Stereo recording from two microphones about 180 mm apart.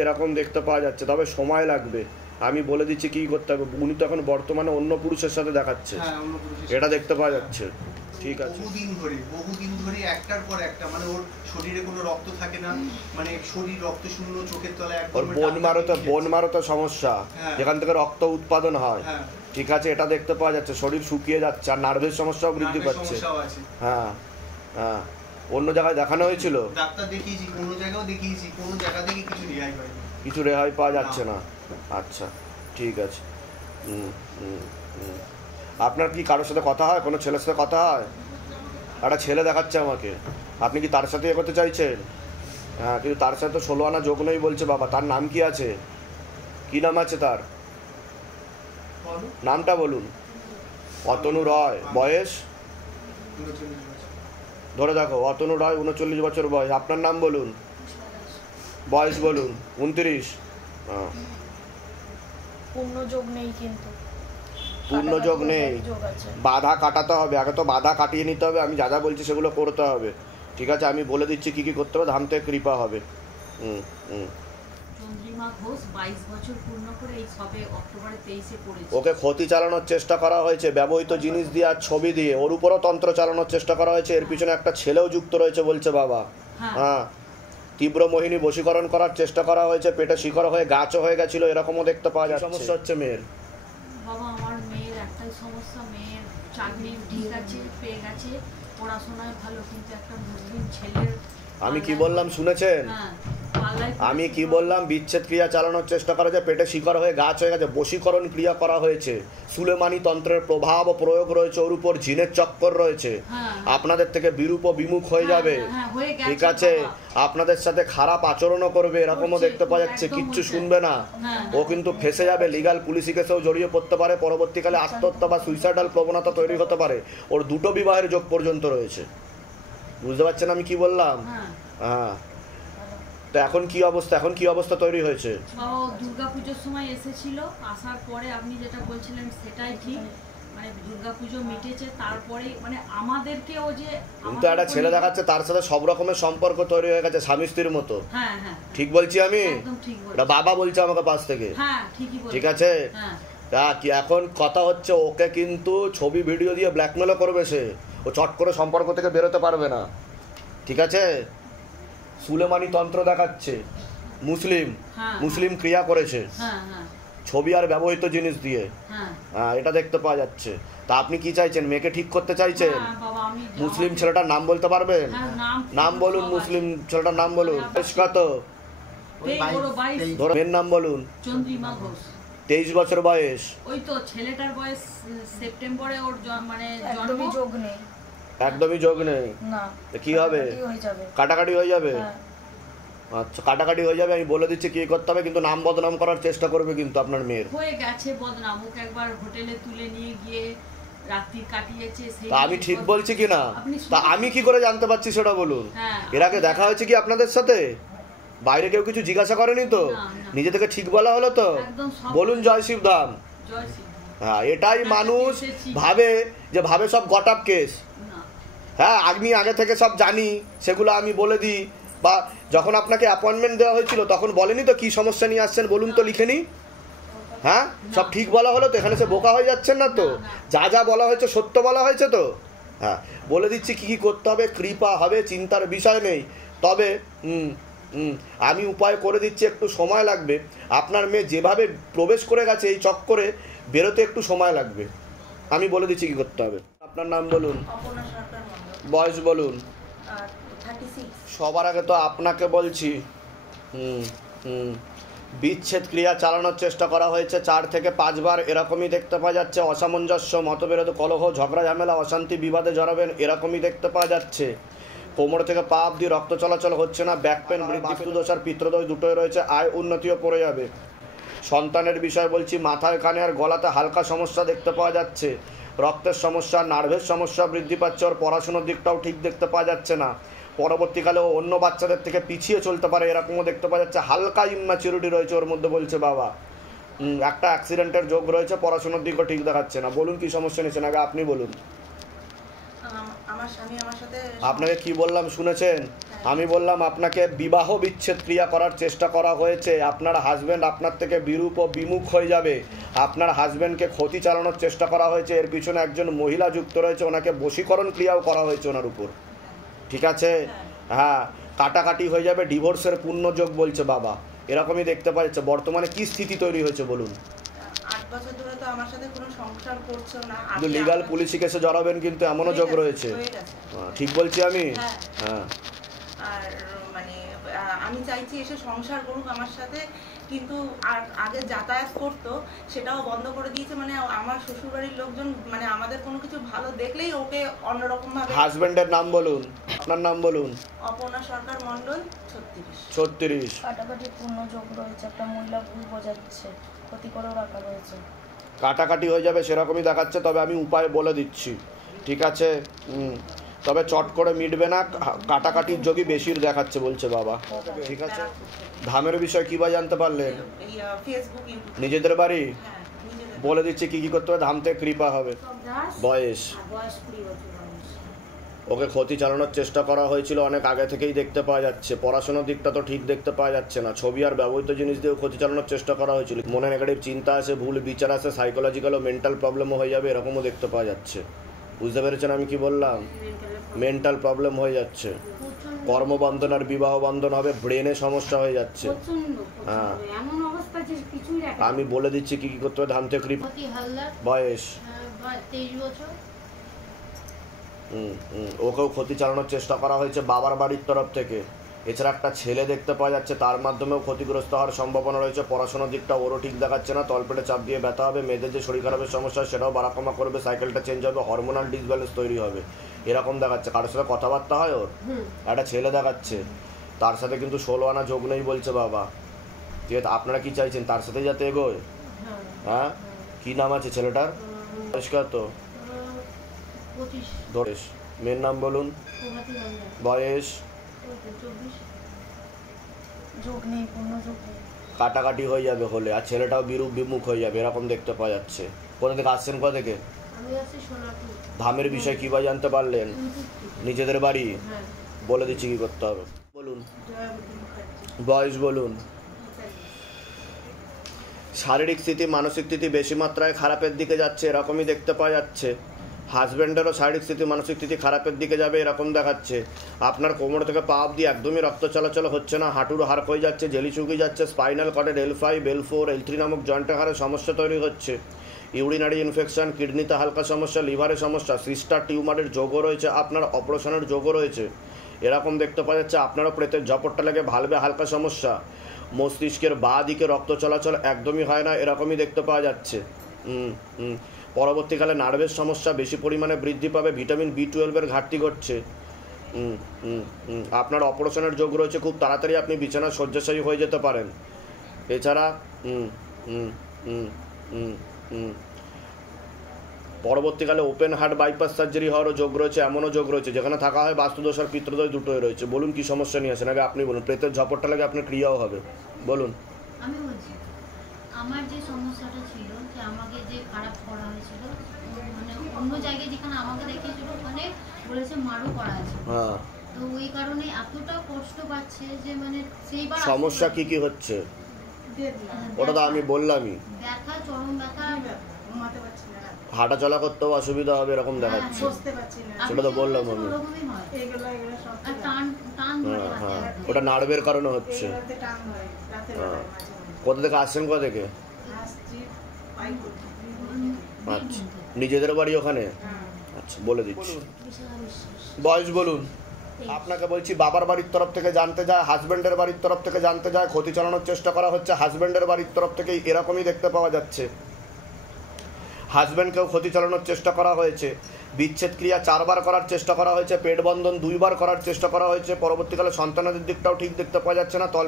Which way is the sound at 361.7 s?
45° right (ahead or behind).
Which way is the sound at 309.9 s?
45° right (ahead or behind).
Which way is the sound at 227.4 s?
45° right (ahead or behind).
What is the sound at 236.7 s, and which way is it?
A man's voice, 45° right (ahead or behind).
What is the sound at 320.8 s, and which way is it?
A man's voice, 50° right (ahead or behind).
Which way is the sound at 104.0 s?
40° right (ahead or behind).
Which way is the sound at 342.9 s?
45° right (ahead or behind).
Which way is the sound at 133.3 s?
45° right (ahead or behind).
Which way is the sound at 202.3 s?
45° right (ahead or behind).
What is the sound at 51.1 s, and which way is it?
A man's voice, 40° right (ahead or behind).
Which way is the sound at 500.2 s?
45° right (ahead or behind).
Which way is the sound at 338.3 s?
45° right (ahead or behind).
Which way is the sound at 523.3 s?
45° right (ahead or behind).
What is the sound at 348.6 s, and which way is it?
A man's voice, 40° right (ahead or behind).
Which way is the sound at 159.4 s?
30° right (ahead or behind).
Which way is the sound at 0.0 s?
45° right (ahead or behind).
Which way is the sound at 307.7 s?
45° right (ahead or behind).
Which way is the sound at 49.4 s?
40° right (ahead or behind).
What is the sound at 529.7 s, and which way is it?
A man's voice, 50° right (ahead or behind).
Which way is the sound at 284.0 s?
40° right (ahead or behind).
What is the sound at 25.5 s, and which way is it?
A man's voice, 40° right (ahead or behind).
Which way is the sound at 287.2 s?
45° right (ahead or behind).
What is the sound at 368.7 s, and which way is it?
Speech, 50° right (ahead or behind).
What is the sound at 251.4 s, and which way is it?
A man's voice, 45° right (ahead or behind).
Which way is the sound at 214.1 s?
45° right (ahead or behind).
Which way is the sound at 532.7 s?
45° right (ahead or behind).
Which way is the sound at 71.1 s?
35° right (ahead or behind).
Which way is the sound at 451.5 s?
45° right (ahead or behind).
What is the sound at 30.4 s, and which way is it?
A man's voice, 40° right (ahead or behind).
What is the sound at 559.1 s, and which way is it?
A man's voice, 45° right (ahead or behind).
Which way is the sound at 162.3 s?
50° right (ahead or behind).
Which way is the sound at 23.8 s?
40° right (ahead or behind).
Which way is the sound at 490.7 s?
45° right (ahead or behind).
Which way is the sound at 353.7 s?
35° right (ahead or behind).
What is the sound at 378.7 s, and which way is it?
A man's voice, 45° right (ahead or behind).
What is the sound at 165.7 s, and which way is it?
Speech, 50° right (ahead or behind).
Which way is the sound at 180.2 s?
45° right (ahead or behind).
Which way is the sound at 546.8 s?
45° right (ahead or behind).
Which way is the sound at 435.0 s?
40° right (ahead or behind).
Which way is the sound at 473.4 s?
45° right (ahead or behind).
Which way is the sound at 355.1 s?
40° right (ahead or behind).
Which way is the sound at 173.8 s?
50° right (ahead or behind).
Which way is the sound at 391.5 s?
50° right (ahead or behind).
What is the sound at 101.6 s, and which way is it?
A man's voice, 45° right (ahead or behind).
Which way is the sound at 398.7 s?
40° right (ahead or behind).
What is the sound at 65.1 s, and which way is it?
A man's voice, 35° right (ahead or behind).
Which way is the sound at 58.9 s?
40° right (ahead or behind).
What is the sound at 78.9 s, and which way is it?
A man's voice, 40° right (ahead or behind).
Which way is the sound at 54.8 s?
35° right (ahead or behind).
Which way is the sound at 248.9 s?
50° right (ahead or behind).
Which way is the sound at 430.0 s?
40° right (ahead or behind).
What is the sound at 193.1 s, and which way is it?
A man's voice, 45° right (ahead or behind).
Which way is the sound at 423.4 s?
40° right (ahead or behind).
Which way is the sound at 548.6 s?
40° right (ahead or behind).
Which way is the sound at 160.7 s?
50° right (ahead or behind).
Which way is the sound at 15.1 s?
40° right (ahead or behind).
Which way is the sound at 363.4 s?
45° right (ahead or behind).